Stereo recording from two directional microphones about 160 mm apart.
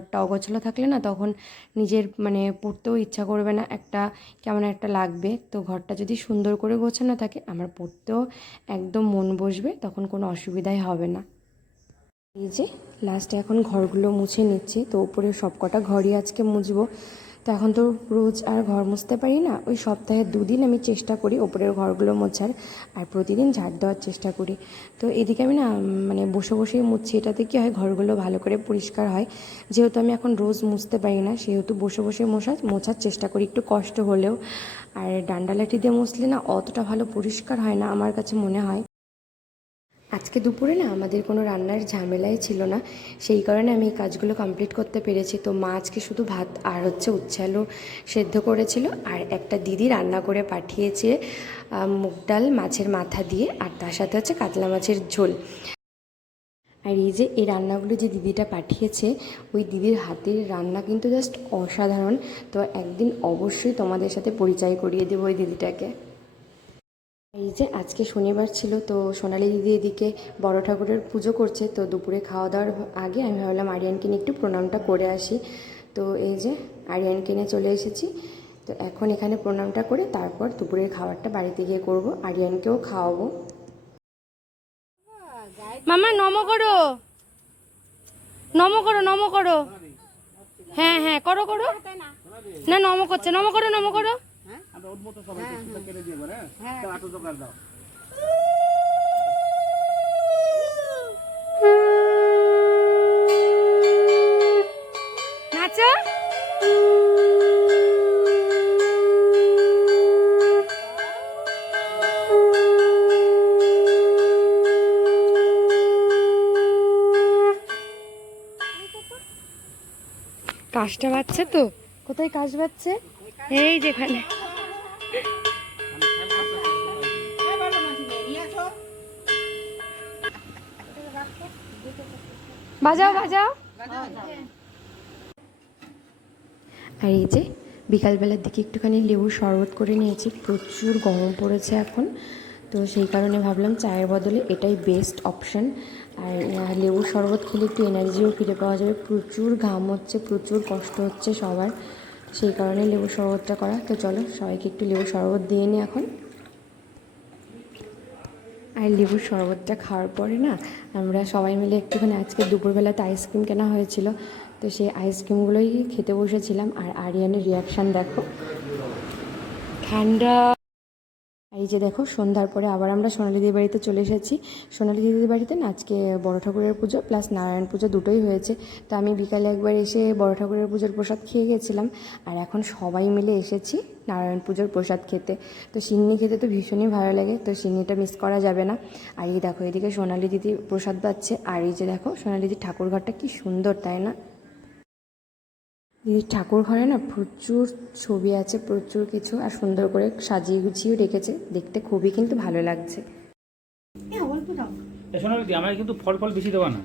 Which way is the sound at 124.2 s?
40° left (ahead or behind).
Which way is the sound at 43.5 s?
10° left (ahead or behind).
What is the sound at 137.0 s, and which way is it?
A woman's voice, 55° left (ahead or behind).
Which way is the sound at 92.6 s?
5° right (ahead or behind).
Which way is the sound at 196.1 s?
35° left (ahead or behind).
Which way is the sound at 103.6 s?
35° left (ahead or behind).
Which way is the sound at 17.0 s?
20° left (ahead or behind).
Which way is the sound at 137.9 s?
55° left (ahead or behind).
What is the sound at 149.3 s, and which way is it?
Speech, 25° left (ahead or behind).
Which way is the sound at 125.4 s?
50° left (ahead or behind).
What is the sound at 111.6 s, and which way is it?
Bell, 30° left (ahead or behind).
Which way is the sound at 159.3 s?
45° left (ahead or behind).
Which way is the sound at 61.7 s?
30° left (ahead or behind).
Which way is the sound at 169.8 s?
Centre (ahead or behind).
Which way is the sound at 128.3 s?
30° left (ahead or behind).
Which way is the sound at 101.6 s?
25° left (ahead or behind).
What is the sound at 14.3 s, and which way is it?
A woman's voice, 30° left (ahead or behind).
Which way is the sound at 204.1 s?
45° right (ahead or behind).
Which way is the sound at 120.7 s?
Centre (ahead or behind).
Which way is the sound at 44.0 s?
25° left (ahead or behind).